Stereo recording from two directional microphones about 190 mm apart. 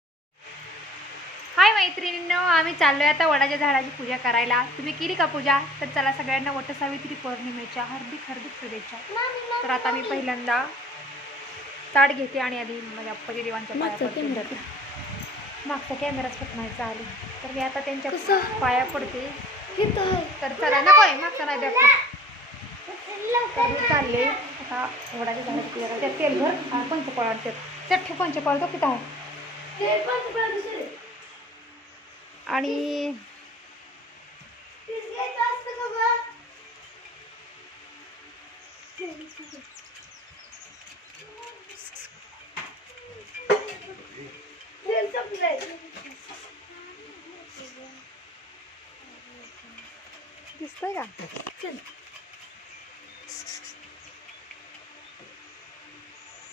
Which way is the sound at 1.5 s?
Centre (ahead or behind).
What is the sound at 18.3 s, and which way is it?
Speech, 50° left (ahead or behind).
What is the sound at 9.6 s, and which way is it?
A woman's voice, centre (ahead or behind).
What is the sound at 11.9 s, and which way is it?
A woman's voice, centre (ahead or behind).